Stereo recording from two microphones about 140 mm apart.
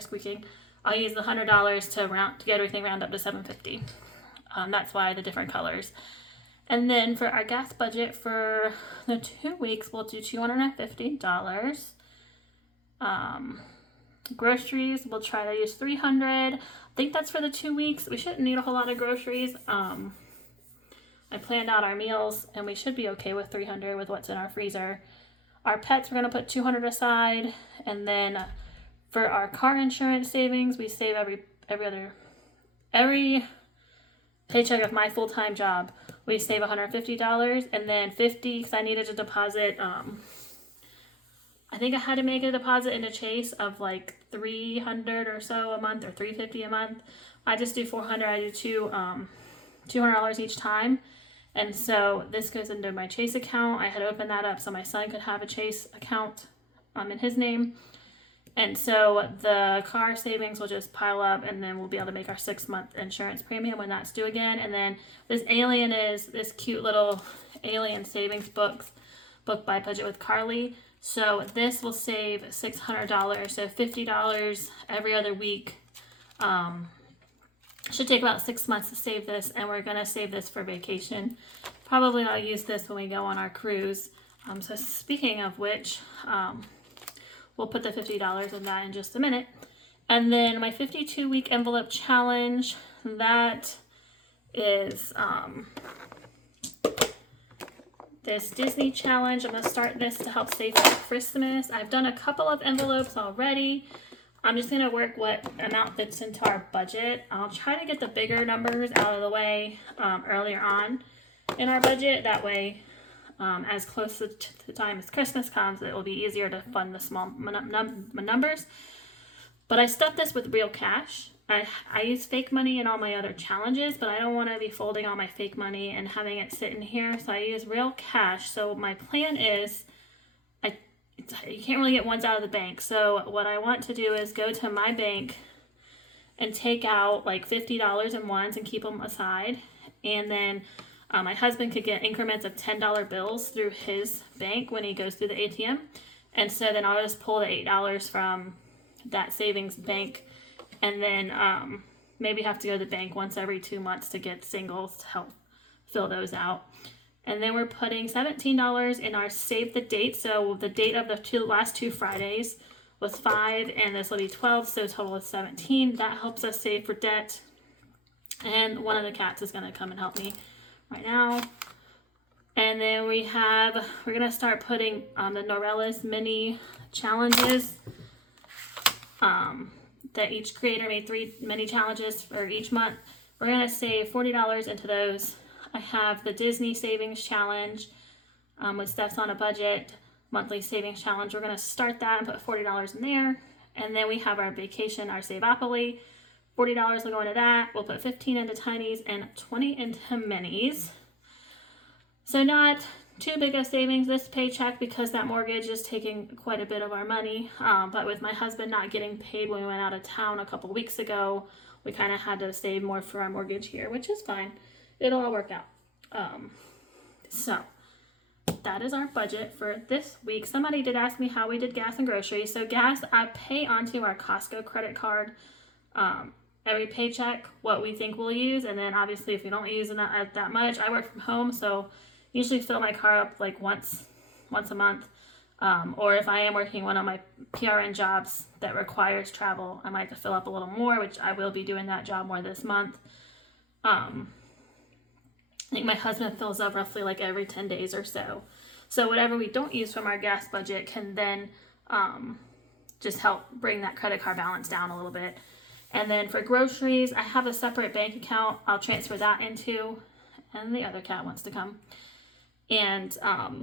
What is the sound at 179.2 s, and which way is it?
Speech, 45° left (ahead or behind).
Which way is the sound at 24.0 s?
40° left (ahead or behind).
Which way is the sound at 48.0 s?
40° left (ahead or behind).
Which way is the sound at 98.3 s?
50° left (ahead or behind).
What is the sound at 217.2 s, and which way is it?
Speech, 40° left (ahead or behind).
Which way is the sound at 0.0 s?
35° left (ahead or behind).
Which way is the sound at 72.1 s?
40° left (ahead or behind).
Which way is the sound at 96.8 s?
40° left (ahead or behind).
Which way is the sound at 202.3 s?
45° left (ahead or behind).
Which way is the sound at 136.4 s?
40° left (ahead or behind).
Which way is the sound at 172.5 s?
50° left (ahead or behind).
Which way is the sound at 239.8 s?
45° left (ahead or behind).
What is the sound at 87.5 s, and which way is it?
Speech, 40° left (ahead or behind).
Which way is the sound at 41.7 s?
40° left (ahead or behind).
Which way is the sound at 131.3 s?
50° left (ahead or behind).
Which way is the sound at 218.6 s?
35° left (ahead or behind).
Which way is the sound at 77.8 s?
40° left (ahead or behind).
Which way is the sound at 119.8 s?
45° left (ahead or behind).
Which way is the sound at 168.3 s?
50° left (ahead or behind).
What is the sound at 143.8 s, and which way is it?
Speech, 40° left (ahead or behind).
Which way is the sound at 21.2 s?
45° left (ahead or behind).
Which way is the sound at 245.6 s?
45° left (ahead or behind).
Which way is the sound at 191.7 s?
45° left (ahead or behind).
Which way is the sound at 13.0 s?
35° left (ahead or behind).